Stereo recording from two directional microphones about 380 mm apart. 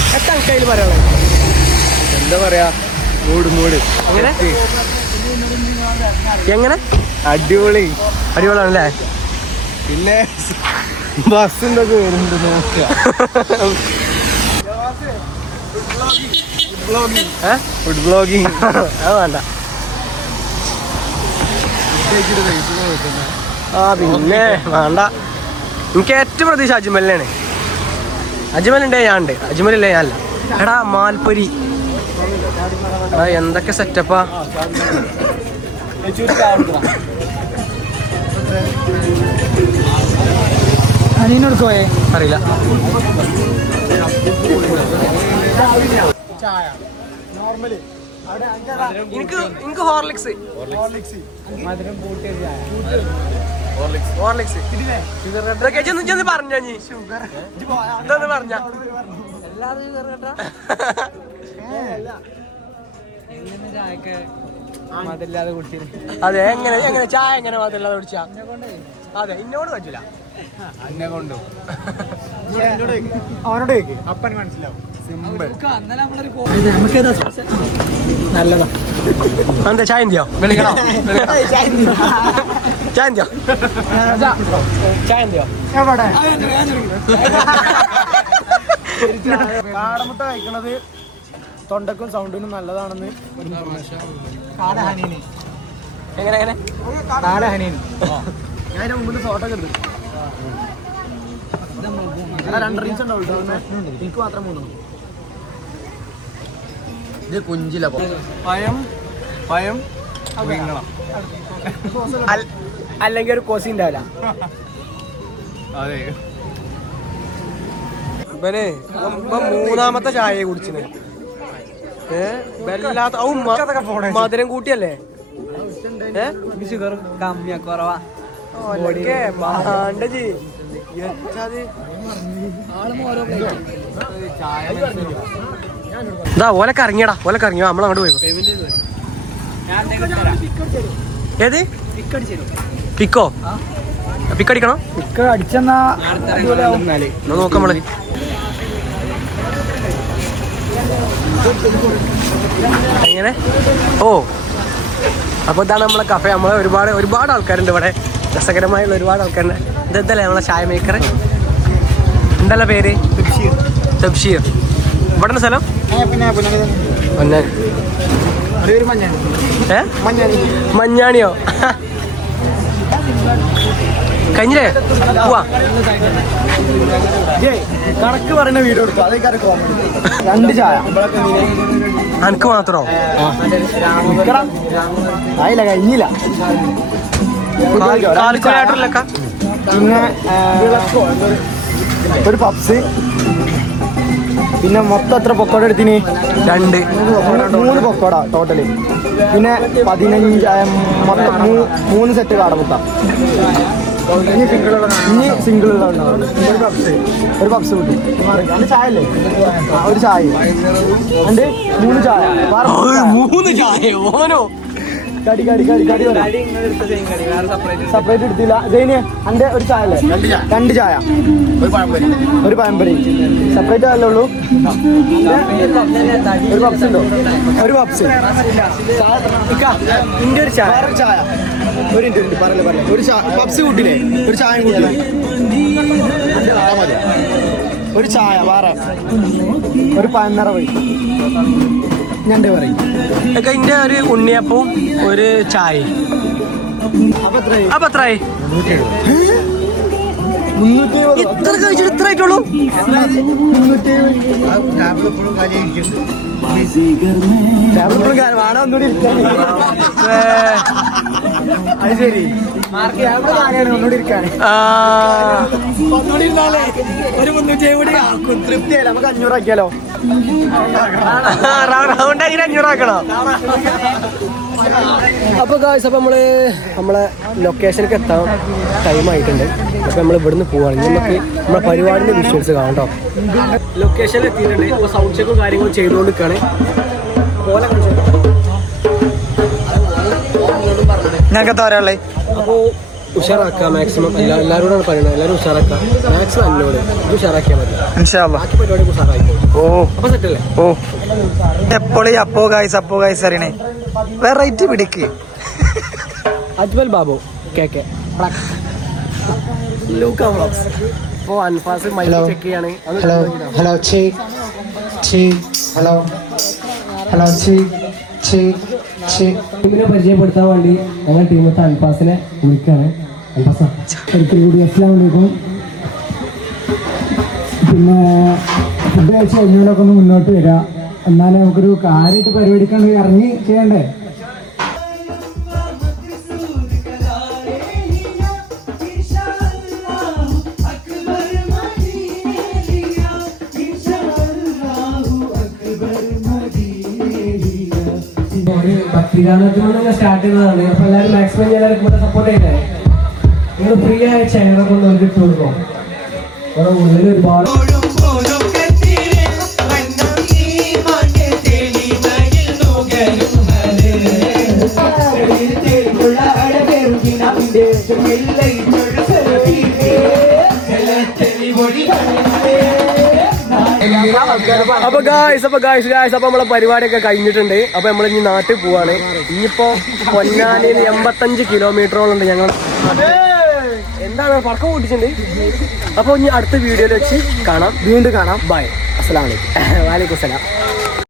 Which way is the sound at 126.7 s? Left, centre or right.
Centre.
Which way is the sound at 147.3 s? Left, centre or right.
Centre.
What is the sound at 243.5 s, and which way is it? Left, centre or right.
Speech, centre.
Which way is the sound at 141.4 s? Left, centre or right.
Centre.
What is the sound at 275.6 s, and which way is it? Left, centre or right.
Speech, centre.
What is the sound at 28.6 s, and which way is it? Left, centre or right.
Speech, centre.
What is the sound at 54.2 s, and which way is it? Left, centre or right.
A man's voice, centre.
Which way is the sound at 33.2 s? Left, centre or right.
Centre.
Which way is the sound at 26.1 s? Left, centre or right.
Centre.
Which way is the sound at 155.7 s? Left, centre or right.
Centre.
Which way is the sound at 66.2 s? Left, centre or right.
Centre.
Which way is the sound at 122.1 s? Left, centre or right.
Centre.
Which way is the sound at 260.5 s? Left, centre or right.
Centre.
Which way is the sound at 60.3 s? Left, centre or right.
Centre.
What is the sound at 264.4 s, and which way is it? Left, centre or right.
A man's voice, centre.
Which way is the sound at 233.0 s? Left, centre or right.
Centre.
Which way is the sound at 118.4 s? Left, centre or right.
Centre.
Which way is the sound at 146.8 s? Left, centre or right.
Right.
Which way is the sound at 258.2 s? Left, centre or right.
Left.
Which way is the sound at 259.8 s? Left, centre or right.
Centre.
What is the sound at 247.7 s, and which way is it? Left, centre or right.
Speech, centre.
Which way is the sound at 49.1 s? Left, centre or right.
Centre.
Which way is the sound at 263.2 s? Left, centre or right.
Centre.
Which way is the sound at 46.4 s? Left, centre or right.
Centre.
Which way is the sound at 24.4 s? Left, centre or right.
Centre.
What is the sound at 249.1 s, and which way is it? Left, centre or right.
Speech, left.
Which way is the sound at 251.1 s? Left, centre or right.
Centre.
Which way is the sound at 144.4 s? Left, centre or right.
Centre.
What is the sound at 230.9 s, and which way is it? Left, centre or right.
Speech, centre.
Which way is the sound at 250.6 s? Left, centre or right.
Centre.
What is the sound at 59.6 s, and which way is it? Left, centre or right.
Speech, centre.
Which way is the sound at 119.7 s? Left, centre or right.
Centre.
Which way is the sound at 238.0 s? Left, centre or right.
Right.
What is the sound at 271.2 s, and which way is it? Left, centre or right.
Speech, centre.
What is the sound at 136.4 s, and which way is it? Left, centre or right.
Speech, centre.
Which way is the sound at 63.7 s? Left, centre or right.
Left.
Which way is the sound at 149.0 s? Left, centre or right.
Centre.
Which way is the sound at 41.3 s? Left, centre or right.
Centre.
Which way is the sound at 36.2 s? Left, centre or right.
Centre.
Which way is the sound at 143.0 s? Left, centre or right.
Centre.